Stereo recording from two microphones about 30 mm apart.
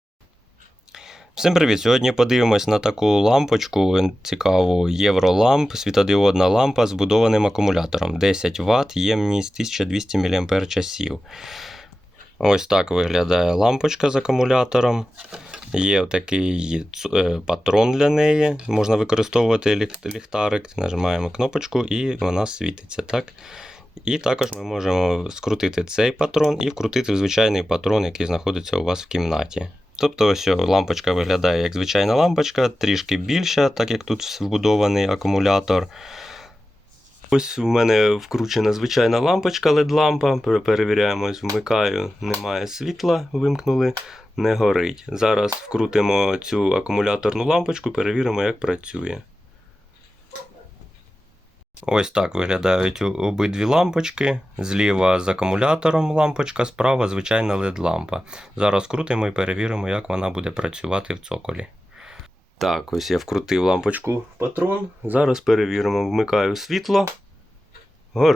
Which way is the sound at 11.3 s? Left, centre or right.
Centre.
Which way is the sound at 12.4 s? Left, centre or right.
Right.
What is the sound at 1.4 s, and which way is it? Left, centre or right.
Speech, centre.